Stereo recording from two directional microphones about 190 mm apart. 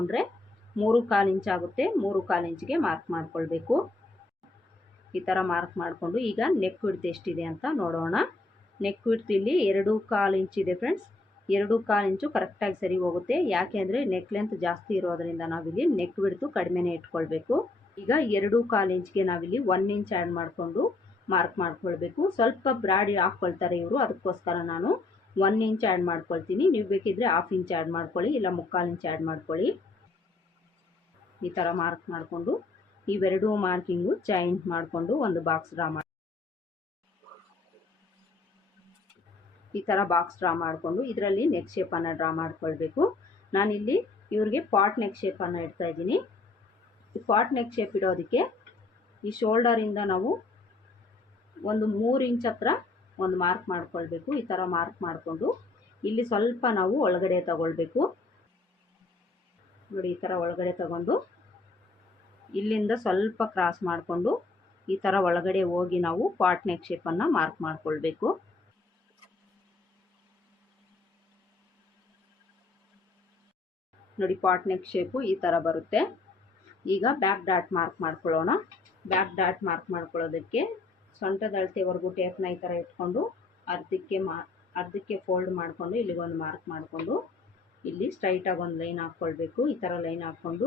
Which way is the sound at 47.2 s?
25° left (ahead or behind).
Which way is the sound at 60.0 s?
20° left (ahead or behind).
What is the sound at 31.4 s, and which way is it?
A woman's voice, 25° left (ahead or behind).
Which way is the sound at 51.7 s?
20° left (ahead or behind).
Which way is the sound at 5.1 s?
Centre (ahead or behind).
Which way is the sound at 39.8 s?
15° left (ahead or behind).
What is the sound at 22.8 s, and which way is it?
A woman's voice, 25° left (ahead or behind).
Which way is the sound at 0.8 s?
Centre (ahead or behind).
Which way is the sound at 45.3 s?
25° left (ahead or behind).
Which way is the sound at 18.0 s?
10° left (ahead or behind).